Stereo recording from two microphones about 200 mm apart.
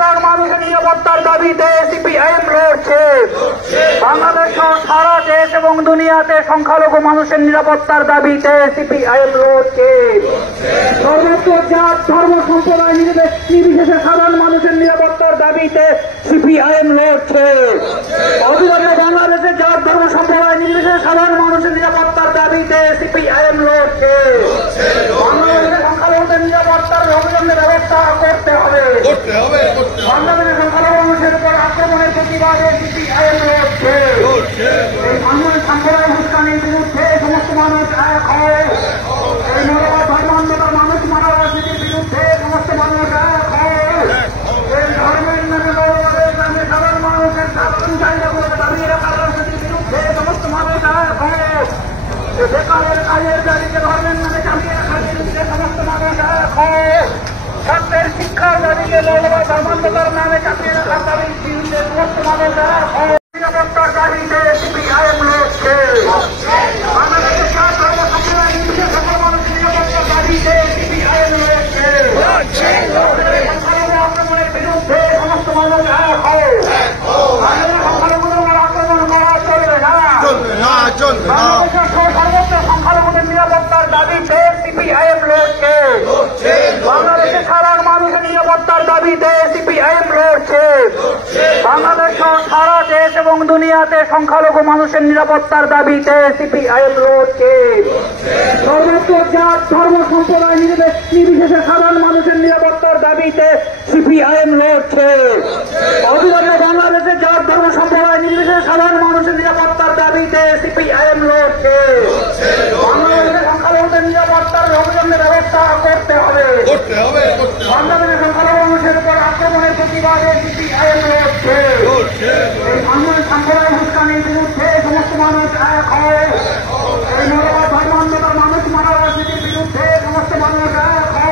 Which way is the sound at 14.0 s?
55° left (ahead or behind).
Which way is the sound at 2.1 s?
15° right (ahead or behind).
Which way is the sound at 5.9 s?
10° right (ahead or behind).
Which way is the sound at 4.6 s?
10° right (ahead or behind).